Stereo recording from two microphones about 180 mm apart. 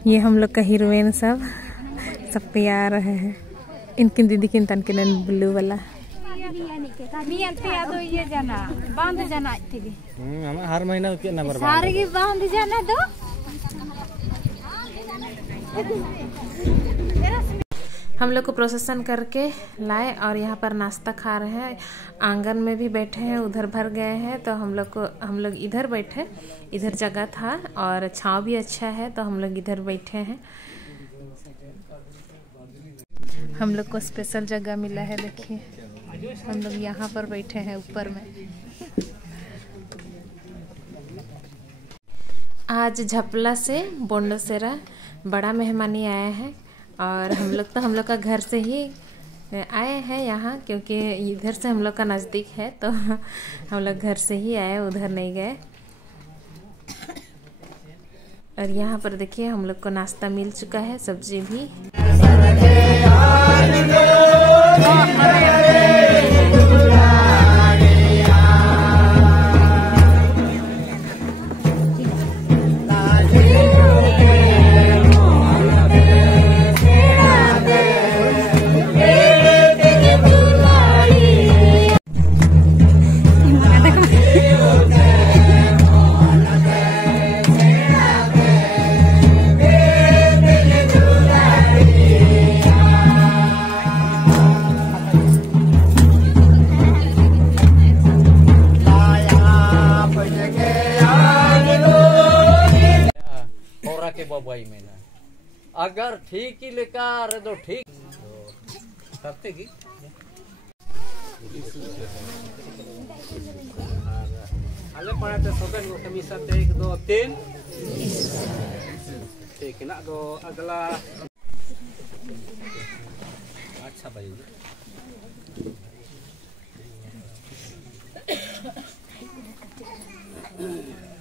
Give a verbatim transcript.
ये हम लोग का हीरोइन सब सब तैयार है इनकिन दीदी किन तन के ब्लू वाला ये जाना बांध जाना हर महीना सारे की बांध जाना दो। हम लोग को प्रोसेसन करके लाए और यहाँ पर नाश्ता खा रहे हैं। आंगन में भी बैठे हैं, उधर भर गए हैं तो हम लोग को हम लोग इधर बैठे, इधर जगह था और छांव भी अच्छा है तो हम लोग इधर बैठे हैं। हम लोग को स्पेशल जगह मिला है, देखिए हम लोग यहाँ पर बैठे हैं ऊपर में। आज झपला से बोंडोसेरा बड़ा मेहमानी आया है और हम लोग तो हम लोग का घर से ही आए हैं यहाँ, क्योंकि इधर से हम लोग का नज़दीक है तो हम लोग घर से ही आए, उधर नहीं गए। और यहाँ पर देखिए हम लोग को नाश्ता मिल चुका है, सब्जी भी। अगर ठीक ही लेकर तो ठीक करते की अले पढ़ाते सोगन को हमेशा एक दो तीन ठीक ना दो अगला अच्छा भाई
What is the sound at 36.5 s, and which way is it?
A woman's voice, 5° right (ahead or behind).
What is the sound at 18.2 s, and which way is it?
A woman's voice, 15° right (ahead or behind).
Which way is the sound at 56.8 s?
90° left.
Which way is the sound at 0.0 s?
15° left (ahead or behind).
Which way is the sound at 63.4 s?
40° right (ahead or behind).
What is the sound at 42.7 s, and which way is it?
A woman's voice, 20° right (ahead or behind).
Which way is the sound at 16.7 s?
70° right (ahead or behind).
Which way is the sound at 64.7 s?
15° right (ahead or behind).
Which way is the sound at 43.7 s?
25° right (ahead or behind).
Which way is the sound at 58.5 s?
15° right (ahead or behind).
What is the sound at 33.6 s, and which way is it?
A woman's voice, 5° left (ahead or behind).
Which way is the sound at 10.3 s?
45° right (ahead or behind).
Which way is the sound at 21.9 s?
15° right (ahead or behind).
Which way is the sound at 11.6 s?
10° left (ahead or behind).